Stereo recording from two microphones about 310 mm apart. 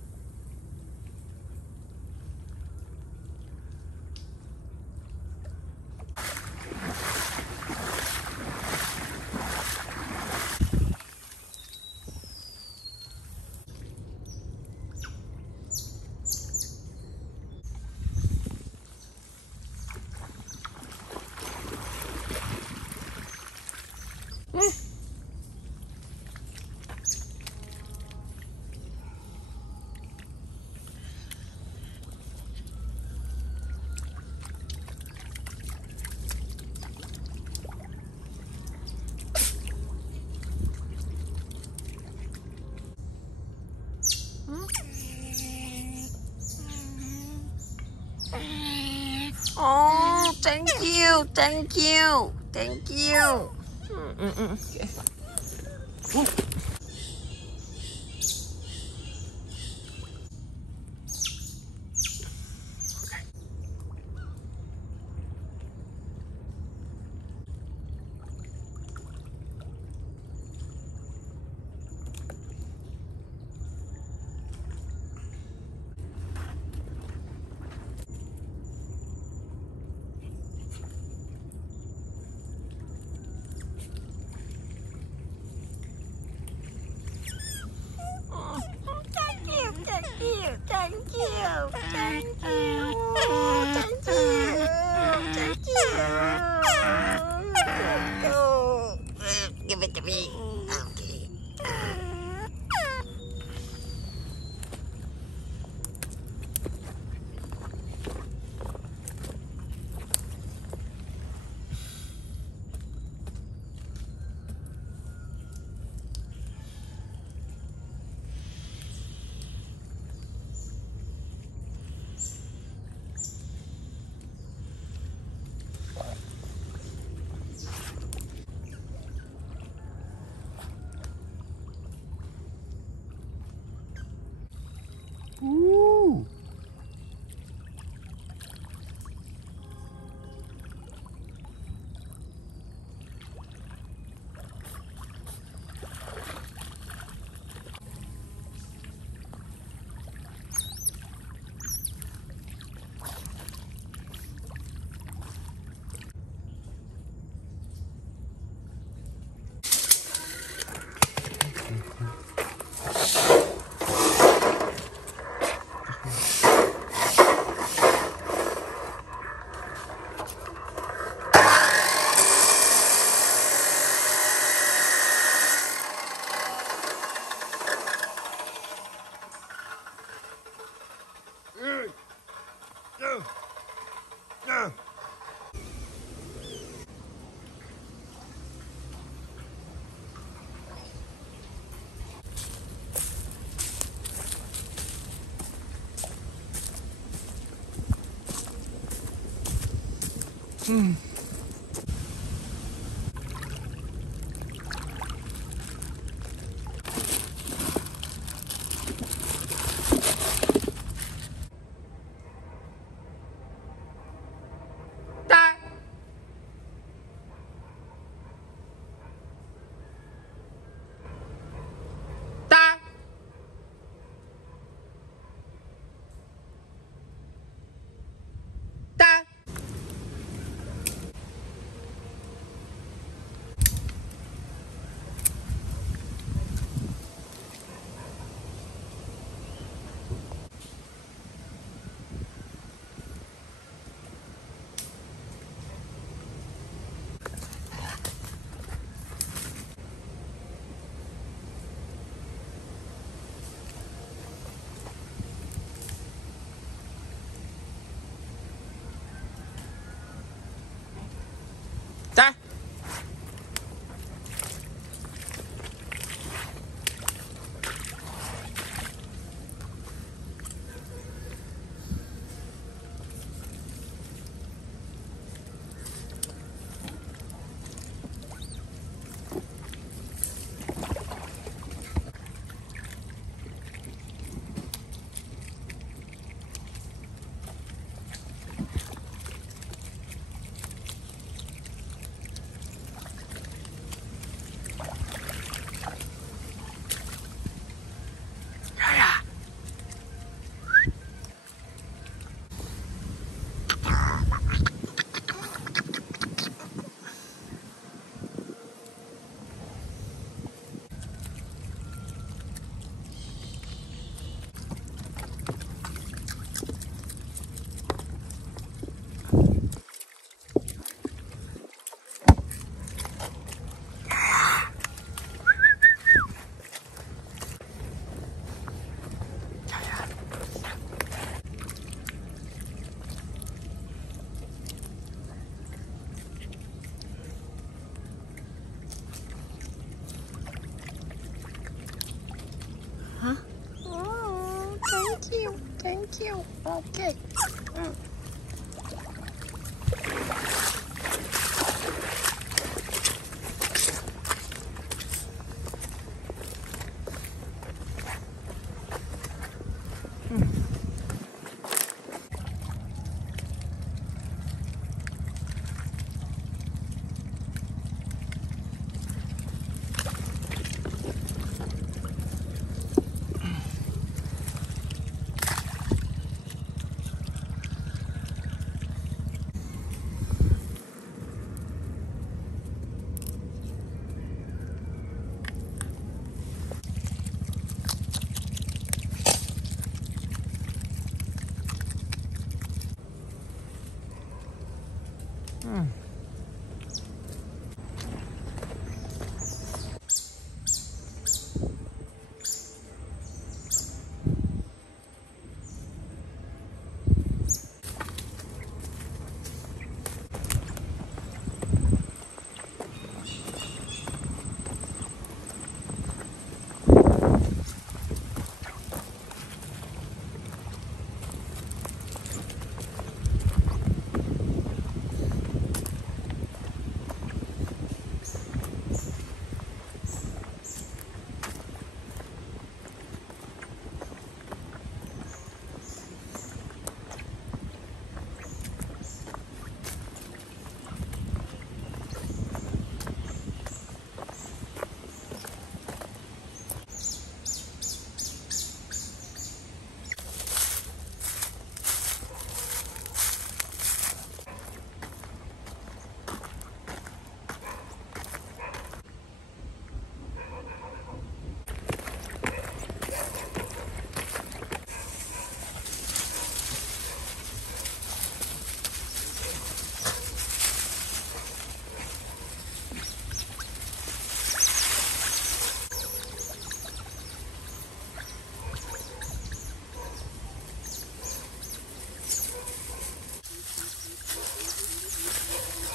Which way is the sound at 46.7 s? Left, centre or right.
Centre.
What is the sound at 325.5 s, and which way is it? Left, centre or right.
Whistling, centre.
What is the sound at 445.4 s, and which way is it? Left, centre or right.
Clip-clop, centre.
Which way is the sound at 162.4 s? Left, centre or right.
Centre.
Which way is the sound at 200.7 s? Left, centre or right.
Centre.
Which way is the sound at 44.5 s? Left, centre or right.
Centre.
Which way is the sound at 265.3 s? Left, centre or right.
Centre.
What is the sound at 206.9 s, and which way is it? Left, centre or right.
Crushing, centre.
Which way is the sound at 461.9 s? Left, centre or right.
Centre.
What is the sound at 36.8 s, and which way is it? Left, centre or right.
Pour, centre.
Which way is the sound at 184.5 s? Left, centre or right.
Centre.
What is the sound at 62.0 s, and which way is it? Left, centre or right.
Rodents, centre.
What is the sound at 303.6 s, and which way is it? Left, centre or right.
Duck, centre.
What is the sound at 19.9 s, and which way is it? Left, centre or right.
Boat, centre.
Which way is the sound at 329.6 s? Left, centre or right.
Centre.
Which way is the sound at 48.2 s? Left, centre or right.
Centre.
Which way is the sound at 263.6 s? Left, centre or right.
Centre.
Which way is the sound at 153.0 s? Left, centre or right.
Centre.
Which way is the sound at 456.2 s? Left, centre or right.
Centre.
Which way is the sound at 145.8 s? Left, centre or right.
Centre.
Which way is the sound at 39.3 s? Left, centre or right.
Centre.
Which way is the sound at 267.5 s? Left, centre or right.
Centre.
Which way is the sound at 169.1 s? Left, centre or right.
Centre.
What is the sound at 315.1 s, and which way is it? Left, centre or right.
Boat, centre.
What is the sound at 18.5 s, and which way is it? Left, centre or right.
Clip-clop, centre.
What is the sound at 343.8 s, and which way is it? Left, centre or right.
Dog, centre.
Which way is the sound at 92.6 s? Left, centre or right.
Centre.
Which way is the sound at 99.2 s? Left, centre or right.
Centre.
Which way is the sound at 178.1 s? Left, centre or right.
Centre.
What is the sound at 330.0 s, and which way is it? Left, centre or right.
Boat, centre.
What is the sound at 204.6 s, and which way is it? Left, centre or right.
Pour, centre.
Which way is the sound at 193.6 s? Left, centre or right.
Centre.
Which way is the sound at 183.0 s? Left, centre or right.
Centre.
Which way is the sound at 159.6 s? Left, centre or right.
Centre.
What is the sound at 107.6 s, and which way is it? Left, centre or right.
Walk, centre.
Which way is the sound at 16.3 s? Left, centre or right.
Centre.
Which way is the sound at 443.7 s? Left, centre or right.
Centre.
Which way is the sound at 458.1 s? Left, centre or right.
Centre.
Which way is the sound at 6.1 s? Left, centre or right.
Centre.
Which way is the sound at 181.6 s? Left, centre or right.
Centre.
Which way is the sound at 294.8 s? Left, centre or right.
Centre.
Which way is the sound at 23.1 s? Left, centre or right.
Centre.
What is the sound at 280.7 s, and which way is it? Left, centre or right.
Boat, centre.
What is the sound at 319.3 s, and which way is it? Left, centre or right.
Horse, right.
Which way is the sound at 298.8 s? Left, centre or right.
Centre.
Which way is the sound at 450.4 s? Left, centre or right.
Centre.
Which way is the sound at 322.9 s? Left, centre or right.
Centre.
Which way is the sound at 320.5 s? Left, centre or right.
Centre.